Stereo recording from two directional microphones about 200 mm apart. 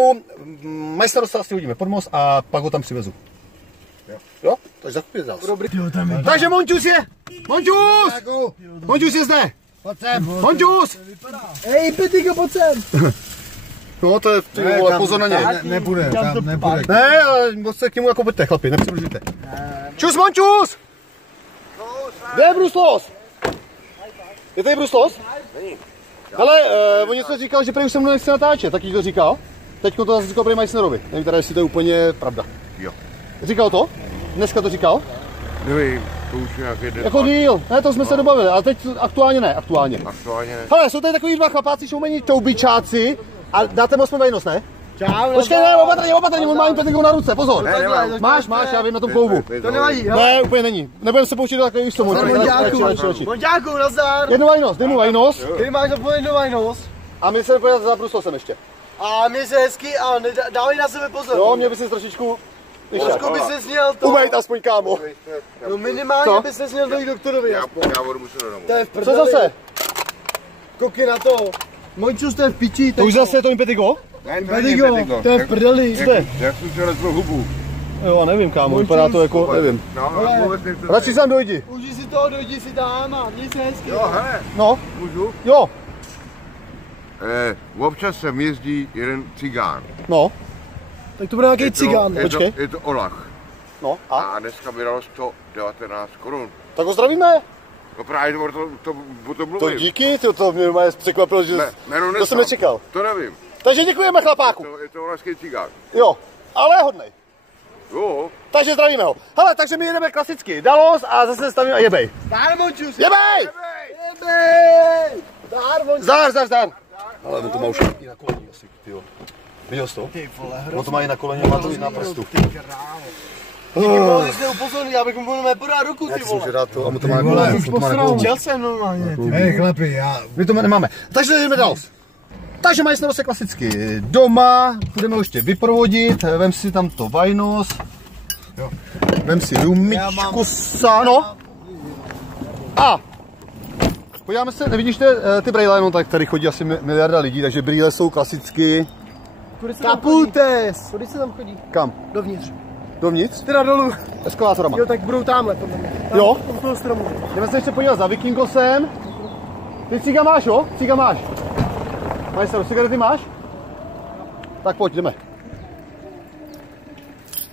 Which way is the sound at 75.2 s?
25° left (ahead or behind).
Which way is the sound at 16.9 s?
10° right (ahead or behind).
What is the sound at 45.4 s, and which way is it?
Speech, 20° right (ahead or behind).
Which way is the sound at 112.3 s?
55° left (ahead or behind).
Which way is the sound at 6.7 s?
45° right (ahead or behind).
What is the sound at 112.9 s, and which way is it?
Speech, 20° right (ahead or behind).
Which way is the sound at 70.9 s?
20° left (ahead or behind).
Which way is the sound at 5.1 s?
20° right (ahead or behind).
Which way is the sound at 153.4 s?
10° right (ahead or behind).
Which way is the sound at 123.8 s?
10° right (ahead or behind).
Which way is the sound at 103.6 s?
25° right (ahead or behind).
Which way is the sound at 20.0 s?
Centre (ahead or behind).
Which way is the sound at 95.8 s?
5° left (ahead or behind).